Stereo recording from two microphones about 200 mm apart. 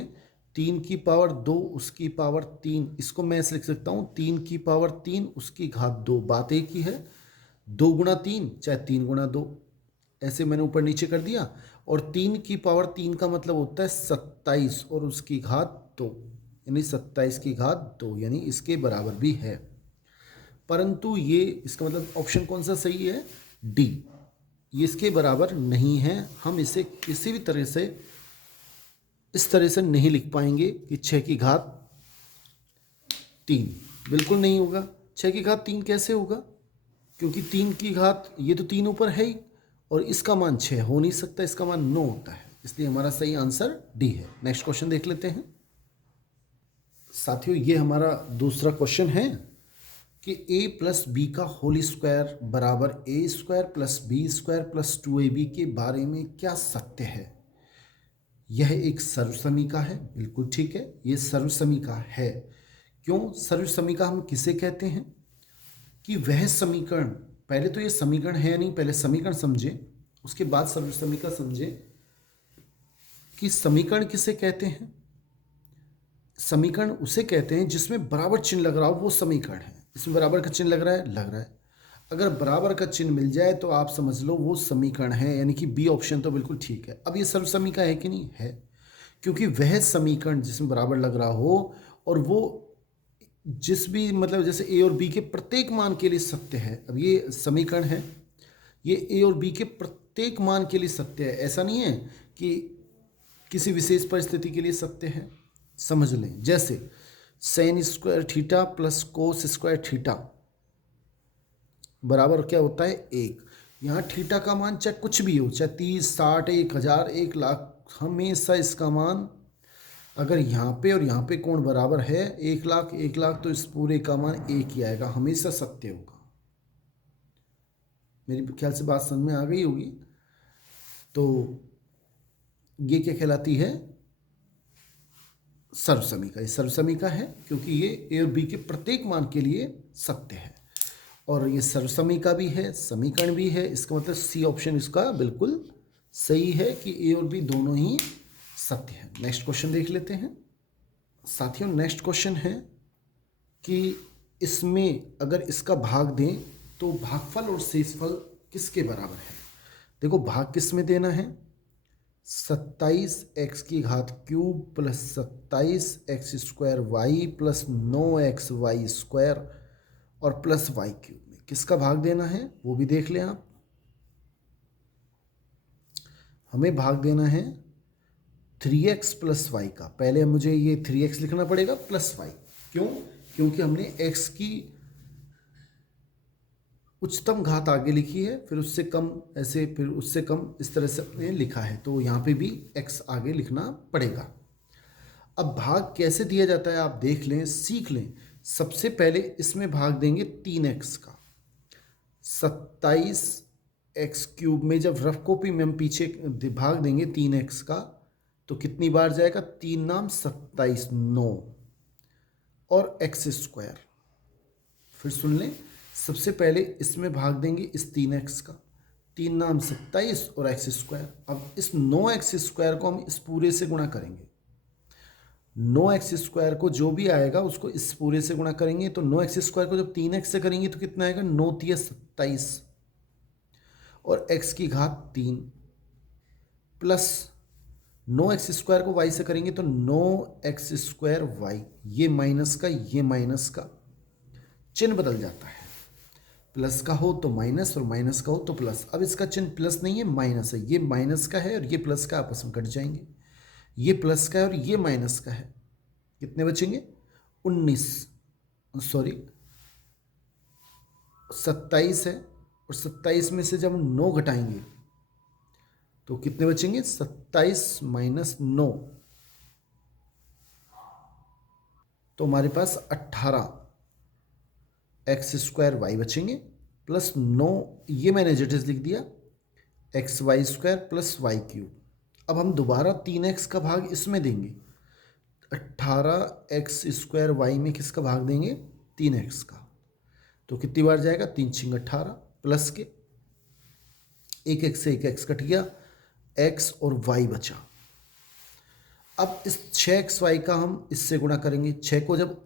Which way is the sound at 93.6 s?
55° left (ahead or behind).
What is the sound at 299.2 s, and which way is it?
A man's voice, 50° left (ahead or behind).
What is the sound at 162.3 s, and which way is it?
Speech, 50° left (ahead or behind).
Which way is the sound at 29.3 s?
55° left (ahead or behind).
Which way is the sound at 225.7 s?
55° left (ahead or behind).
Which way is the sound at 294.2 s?
50° left (ahead or behind).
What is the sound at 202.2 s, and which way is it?
Speech, 55° left (ahead or behind).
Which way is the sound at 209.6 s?
50° left (ahead or behind).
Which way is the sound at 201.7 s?
55° left (ahead or behind).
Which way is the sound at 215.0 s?
50° left (ahead or behind).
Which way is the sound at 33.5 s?
50° left (ahead or behind).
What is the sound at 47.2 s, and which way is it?
Speech, 50° left (ahead or behind).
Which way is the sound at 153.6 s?
55° left (ahead or behind).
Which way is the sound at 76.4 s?
55° left (ahead or behind).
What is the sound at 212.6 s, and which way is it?
Speech, 50° left (ahead or behind).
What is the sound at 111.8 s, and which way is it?
Speech, 55° left (ahead or behind).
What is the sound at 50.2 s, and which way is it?
Speech, 55° left (ahead or behind).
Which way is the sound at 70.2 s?
55° left (ahead or behind).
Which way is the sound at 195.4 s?
55° left (ahead or behind).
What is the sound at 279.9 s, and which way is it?
A man's voice, 50° left (ahead or behind).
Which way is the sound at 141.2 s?
55° left (ahead or behind).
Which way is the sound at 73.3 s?
55° left (ahead or behind).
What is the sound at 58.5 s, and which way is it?
Speech, 55° left (ahead or behind).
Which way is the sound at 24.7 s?
55° left (ahead or behind).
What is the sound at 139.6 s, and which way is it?
Speech, 55° left (ahead or behind).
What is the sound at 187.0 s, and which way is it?
Speech, 55° left (ahead or behind).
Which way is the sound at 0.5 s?
55° left (ahead or behind).